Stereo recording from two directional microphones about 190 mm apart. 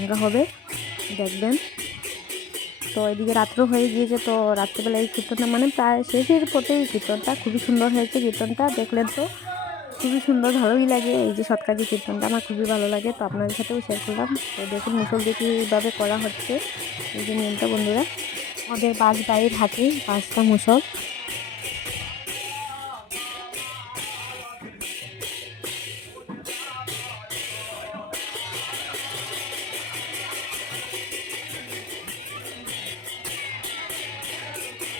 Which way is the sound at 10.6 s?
20° left (ahead or behind).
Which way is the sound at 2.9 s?
20° left (ahead or behind).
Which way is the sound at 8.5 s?
15° left (ahead or behind).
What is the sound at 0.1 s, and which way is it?
Music, 20° left (ahead or behind).